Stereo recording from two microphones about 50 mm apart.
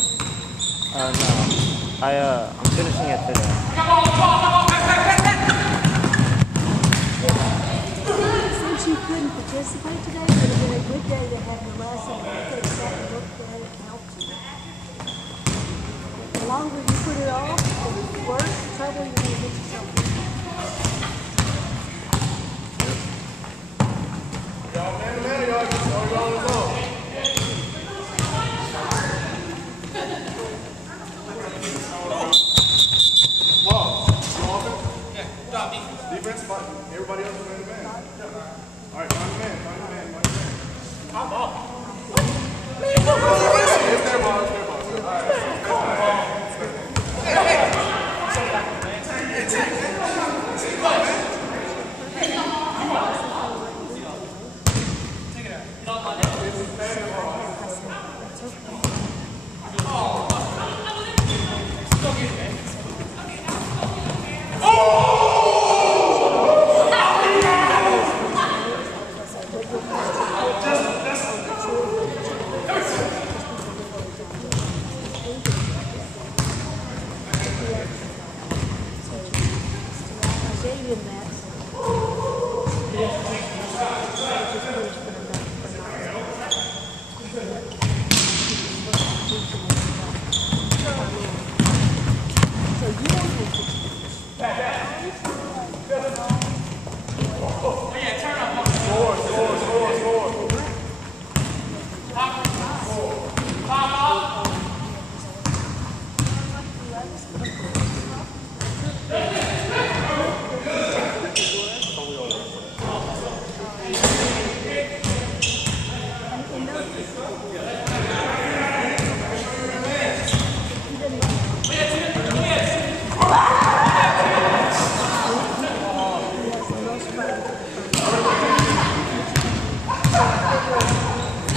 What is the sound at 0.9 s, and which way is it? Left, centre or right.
Speech, centre.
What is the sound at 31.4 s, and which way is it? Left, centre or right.
Basketball bounce, centre.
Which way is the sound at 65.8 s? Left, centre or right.
Centre.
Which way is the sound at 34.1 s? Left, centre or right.
Left.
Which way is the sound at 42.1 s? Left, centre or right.
Centre.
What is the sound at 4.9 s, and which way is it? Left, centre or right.
Basketball bounce, centre.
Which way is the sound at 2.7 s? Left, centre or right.
Right.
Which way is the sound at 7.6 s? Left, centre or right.
Centre.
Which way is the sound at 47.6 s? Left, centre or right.
Centre.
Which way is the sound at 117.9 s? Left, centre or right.
Centre.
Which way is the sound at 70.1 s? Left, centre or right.
Centre.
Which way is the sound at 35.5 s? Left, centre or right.
Centre.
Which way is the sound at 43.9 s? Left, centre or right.
Centre.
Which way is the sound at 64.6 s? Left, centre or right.
Centre.